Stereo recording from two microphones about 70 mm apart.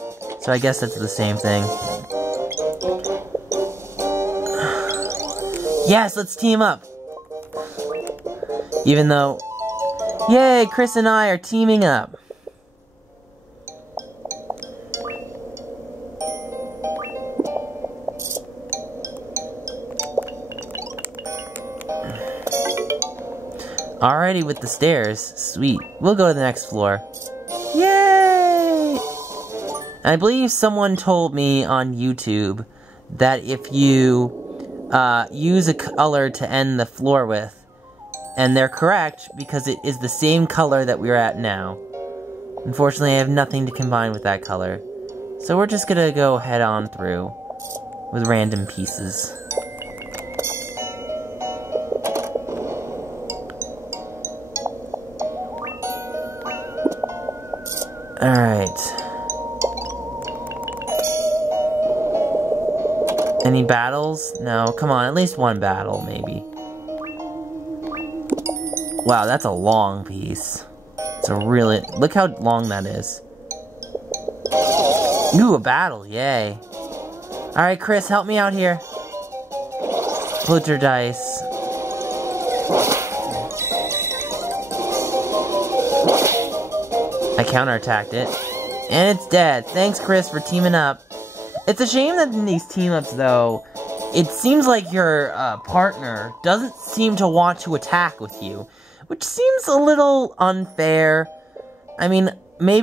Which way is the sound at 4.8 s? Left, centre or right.
Right.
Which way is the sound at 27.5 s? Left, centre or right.
Right.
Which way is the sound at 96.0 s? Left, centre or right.
Centre.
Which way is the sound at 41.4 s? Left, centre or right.
Centre.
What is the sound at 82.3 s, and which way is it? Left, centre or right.
Music, right.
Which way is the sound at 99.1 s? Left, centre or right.
Centre.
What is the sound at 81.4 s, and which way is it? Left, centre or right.
Music, right.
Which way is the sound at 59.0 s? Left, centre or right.
Right.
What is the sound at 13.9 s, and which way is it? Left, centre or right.
Music, right.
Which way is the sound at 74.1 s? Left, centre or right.
Right.